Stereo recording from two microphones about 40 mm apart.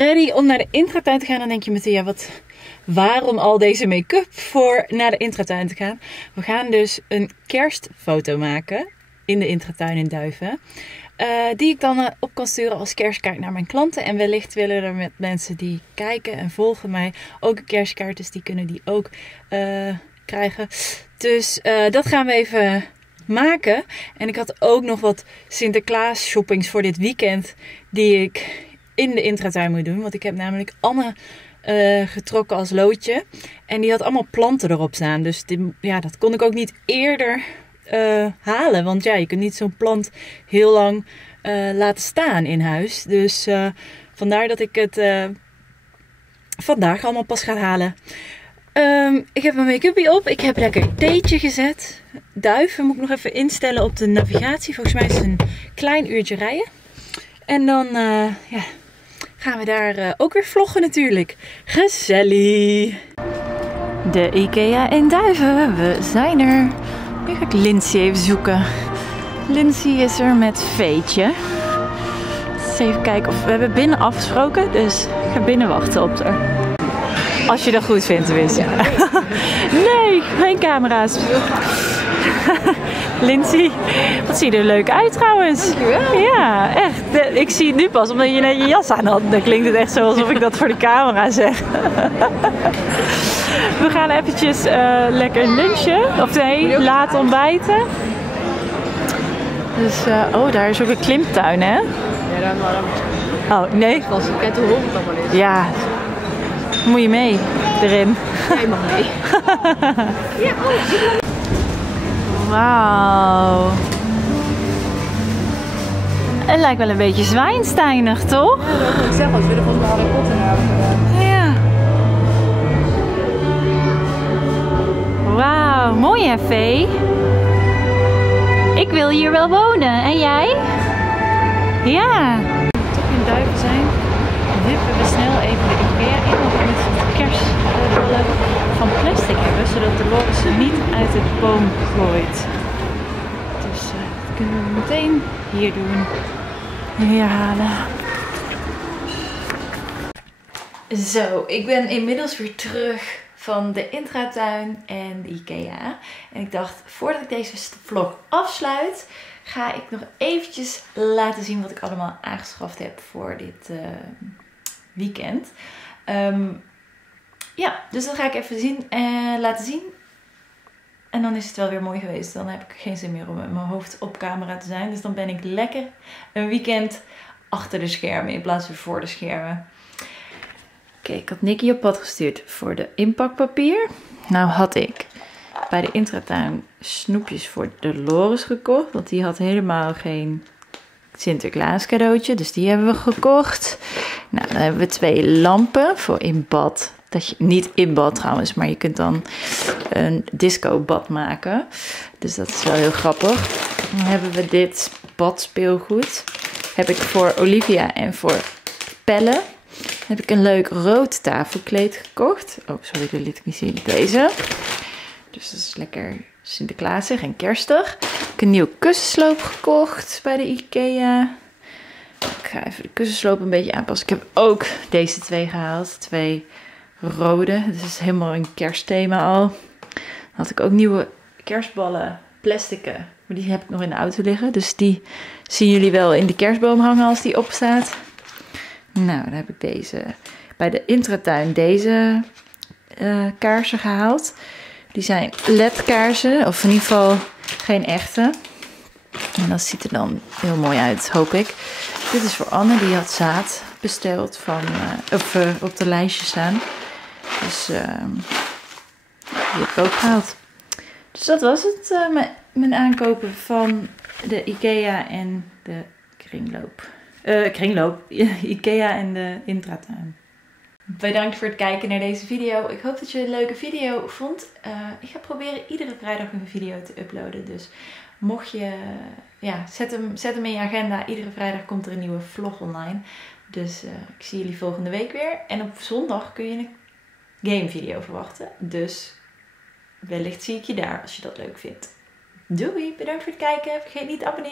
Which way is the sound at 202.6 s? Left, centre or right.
Centre.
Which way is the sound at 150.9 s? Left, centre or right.
Centre.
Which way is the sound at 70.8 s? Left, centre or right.
Centre.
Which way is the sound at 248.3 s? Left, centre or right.
Centre.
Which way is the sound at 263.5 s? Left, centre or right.
Centre.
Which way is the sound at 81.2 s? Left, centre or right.
Centre.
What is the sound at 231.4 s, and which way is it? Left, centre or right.
A woman's voice, right.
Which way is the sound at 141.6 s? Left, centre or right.
Centre.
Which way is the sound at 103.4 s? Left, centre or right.
Centre.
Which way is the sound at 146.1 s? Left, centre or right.
Centre.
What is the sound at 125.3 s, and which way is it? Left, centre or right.
A woman's voice, centre.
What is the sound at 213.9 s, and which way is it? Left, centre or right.
Speech, centre.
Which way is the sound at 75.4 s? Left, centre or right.
Right.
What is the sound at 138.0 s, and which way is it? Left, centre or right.
Boat, centre.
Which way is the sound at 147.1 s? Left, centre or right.
Right.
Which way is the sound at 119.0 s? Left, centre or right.
Right.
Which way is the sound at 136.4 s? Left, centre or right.
Centre.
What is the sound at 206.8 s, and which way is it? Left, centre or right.
Speech, centre.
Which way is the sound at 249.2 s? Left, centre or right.
Centre.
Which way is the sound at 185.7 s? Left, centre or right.
Centre.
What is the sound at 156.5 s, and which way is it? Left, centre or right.
Speech, centre.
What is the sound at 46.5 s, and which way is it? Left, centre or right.
Speech, centre.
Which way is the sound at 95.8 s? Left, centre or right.
Centre.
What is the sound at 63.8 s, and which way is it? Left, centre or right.
Music, centre.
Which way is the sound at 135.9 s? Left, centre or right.
Centre.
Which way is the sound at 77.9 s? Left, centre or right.
Centre.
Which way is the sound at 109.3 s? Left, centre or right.
Centre.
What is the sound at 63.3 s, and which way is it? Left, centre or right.
Music, centre.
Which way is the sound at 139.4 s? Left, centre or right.
Centre.